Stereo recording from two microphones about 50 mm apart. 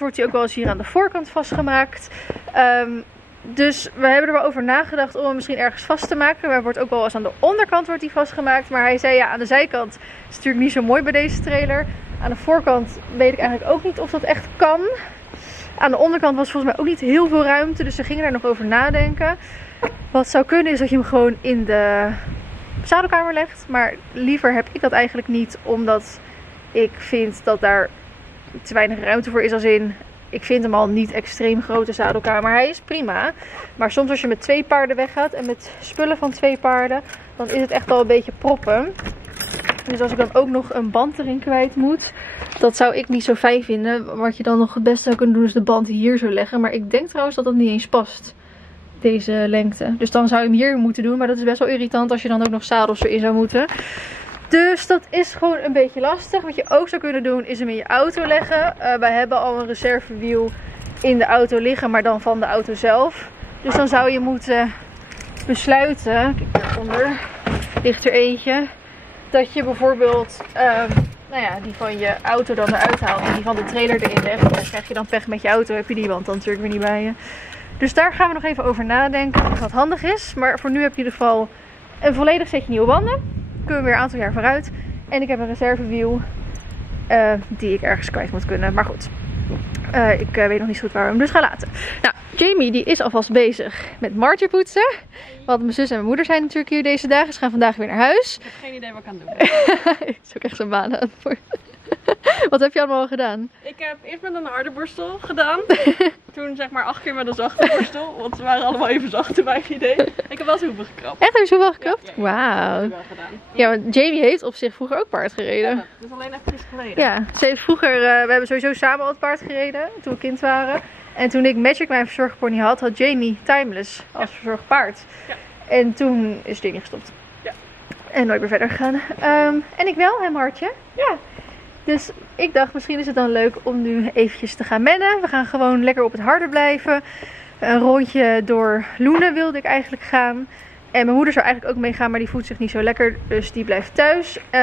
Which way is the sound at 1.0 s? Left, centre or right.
Centre.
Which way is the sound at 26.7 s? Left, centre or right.
Right.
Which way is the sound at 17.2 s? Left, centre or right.
Right.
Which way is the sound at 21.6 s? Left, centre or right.
Centre.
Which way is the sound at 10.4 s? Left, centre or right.
Left.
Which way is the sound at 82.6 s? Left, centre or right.
Left.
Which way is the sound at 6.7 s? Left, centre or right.
Centre.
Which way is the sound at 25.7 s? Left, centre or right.
Right.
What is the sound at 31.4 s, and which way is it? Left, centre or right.
Speech, right.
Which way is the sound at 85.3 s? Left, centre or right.
Right.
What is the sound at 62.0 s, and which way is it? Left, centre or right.
Speech, right.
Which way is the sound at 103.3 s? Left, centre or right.
Centre.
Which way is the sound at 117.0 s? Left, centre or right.
Left.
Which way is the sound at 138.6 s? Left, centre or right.
Centre.